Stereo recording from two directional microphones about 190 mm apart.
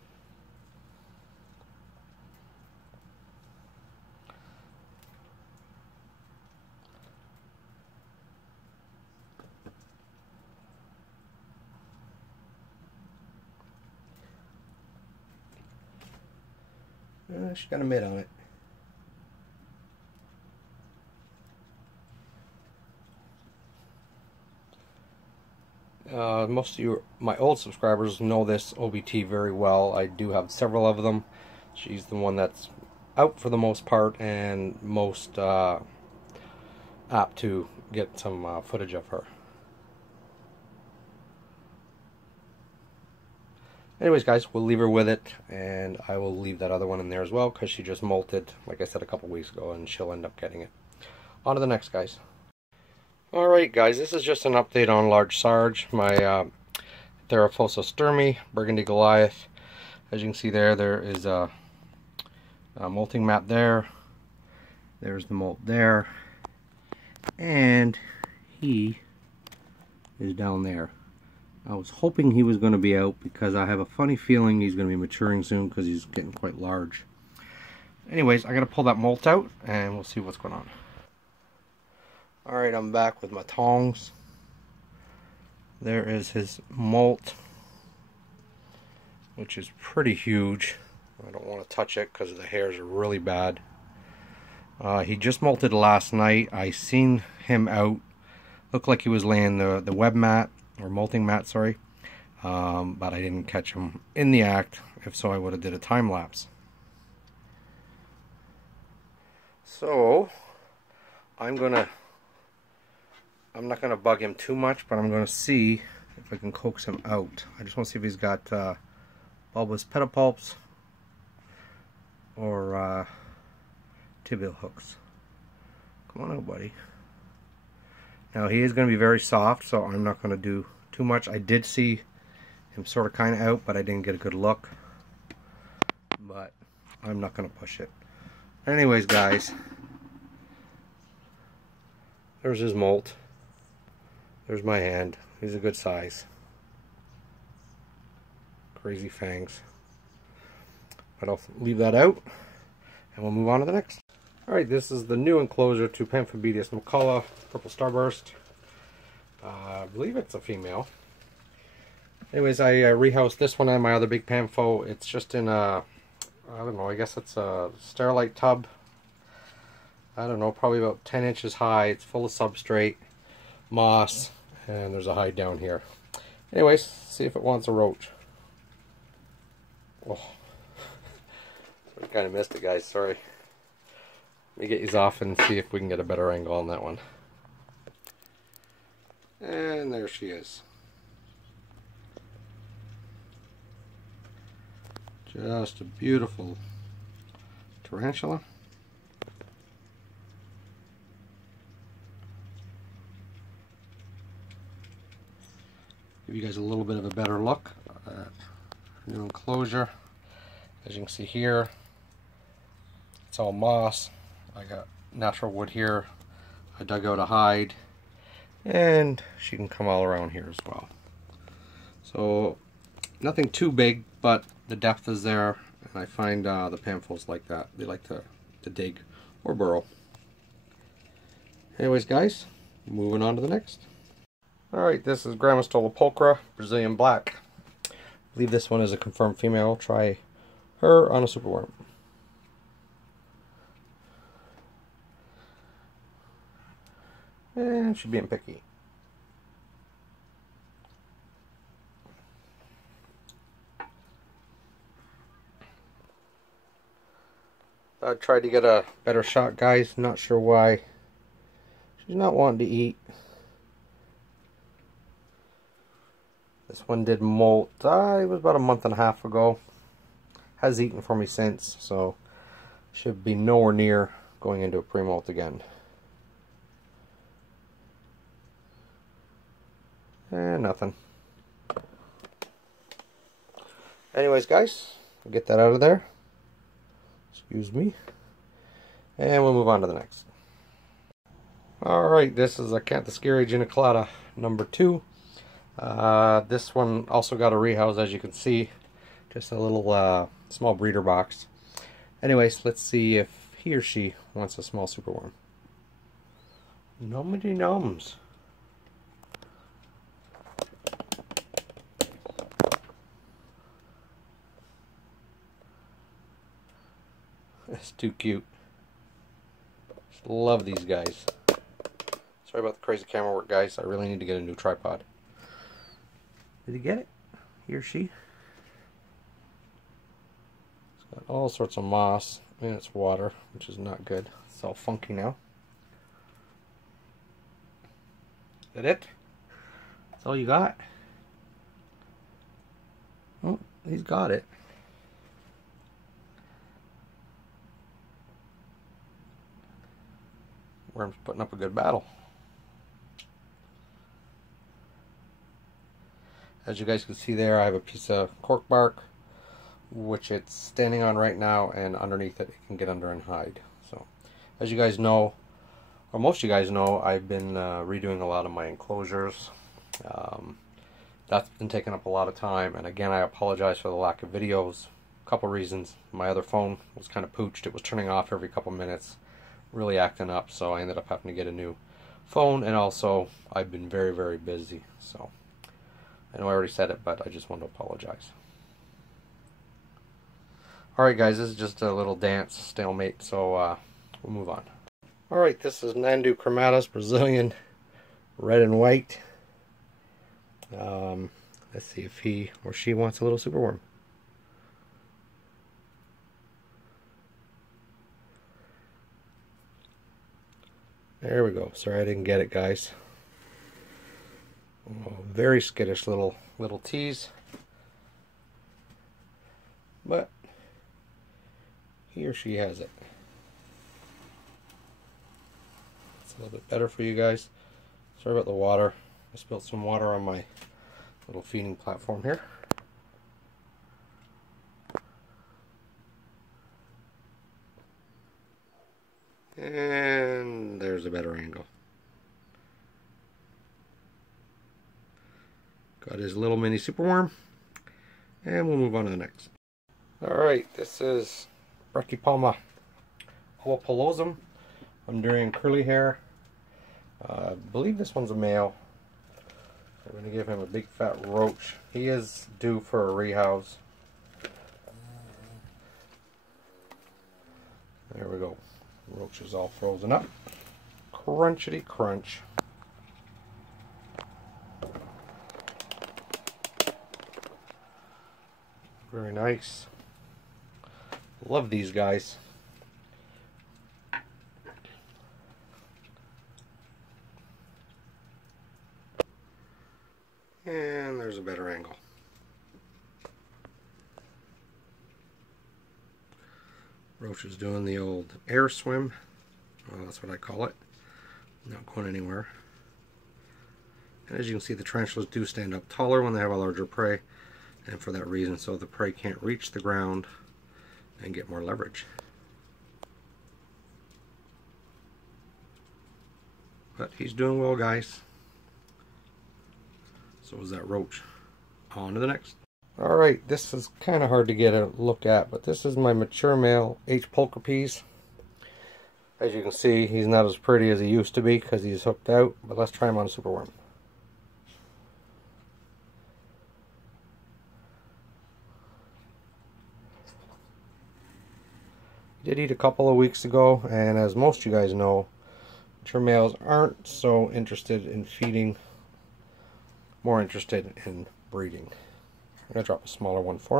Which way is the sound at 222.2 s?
10° left (ahead or behind).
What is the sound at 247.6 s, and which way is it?
Speech, 10° right (ahead or behind).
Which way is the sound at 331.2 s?
30° left (ahead or behind).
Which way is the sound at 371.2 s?
5° right (ahead or behind).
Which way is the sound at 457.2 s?
35° right (ahead or behind).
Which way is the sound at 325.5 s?
25° right (ahead or behind).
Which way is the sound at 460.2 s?
15° right (ahead or behind).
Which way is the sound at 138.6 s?
20° right (ahead or behind).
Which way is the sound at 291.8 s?
Centre (ahead or behind).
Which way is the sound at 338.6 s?
5° right (ahead or behind).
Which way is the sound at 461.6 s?
15° right (ahead or behind).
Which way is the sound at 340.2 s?
25° right (ahead or behind).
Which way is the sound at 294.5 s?
20° left (ahead or behind).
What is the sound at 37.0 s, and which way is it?
Speech, centre (ahead or behind).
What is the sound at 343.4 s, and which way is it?
Speech, 55° right (ahead or behind).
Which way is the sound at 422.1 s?
40° left (ahead or behind).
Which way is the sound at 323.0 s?
Centre (ahead or behind).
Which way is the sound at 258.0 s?
5° right (ahead or behind).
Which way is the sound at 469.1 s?
40° right (ahead or behind).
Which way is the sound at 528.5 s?
20° right (ahead or behind).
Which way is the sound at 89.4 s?
10° right (ahead or behind).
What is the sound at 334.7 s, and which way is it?
Speech, 5° left (ahead or behind).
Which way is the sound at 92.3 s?
10° right (ahead or behind).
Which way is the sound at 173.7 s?
35° left (ahead or behind).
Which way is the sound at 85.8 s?
15° right (ahead or behind).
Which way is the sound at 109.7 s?
15° right (ahead or behind).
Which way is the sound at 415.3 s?
10° right (ahead or behind).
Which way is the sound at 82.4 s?
20° right (ahead or behind).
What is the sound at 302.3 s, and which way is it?
Speech, 25° left (ahead or behind).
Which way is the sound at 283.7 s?
10° right (ahead or behind).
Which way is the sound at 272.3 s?
10° right (ahead or behind).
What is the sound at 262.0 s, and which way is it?
Speech, 20° right (ahead or behind).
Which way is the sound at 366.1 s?
Centre (ahead or behind).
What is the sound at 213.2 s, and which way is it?
Speech, 5° right (ahead or behind).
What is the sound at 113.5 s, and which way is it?
Speech, 10° right (ahead or behind).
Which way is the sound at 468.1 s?
15° right (ahead or behind).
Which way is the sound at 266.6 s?
15° right (ahead or behind).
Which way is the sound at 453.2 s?
5° right (ahead or behind).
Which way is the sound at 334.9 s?
10° right (ahead or behind).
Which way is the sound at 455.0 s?
40° right (ahead or behind).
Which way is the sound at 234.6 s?
5° right (ahead or behind).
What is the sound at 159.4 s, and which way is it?
Speech, 5° right (ahead or behind).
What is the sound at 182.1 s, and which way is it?
Speech, 15° left (ahead or behind).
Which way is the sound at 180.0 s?
25° left (ahead or behind).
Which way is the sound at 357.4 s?
25° left (ahead or behind).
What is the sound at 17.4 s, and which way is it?
Speech, 50° left (ahead or behind).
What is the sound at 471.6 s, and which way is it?
Speech, centre (ahead or behind).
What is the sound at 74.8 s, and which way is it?
Speech, 20° right (ahead or behind).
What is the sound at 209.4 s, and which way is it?
Speech, 5° right (ahead or behind).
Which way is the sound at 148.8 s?
10° right (ahead or behind).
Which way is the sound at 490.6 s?
Centre (ahead or behind).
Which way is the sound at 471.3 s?
15° right (ahead or behind).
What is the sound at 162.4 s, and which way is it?
Speech, 50° right (ahead or behind).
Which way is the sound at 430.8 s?
15° left (ahead or behind).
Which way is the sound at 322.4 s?
Centre (ahead or behind).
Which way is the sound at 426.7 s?
35° left (ahead or behind).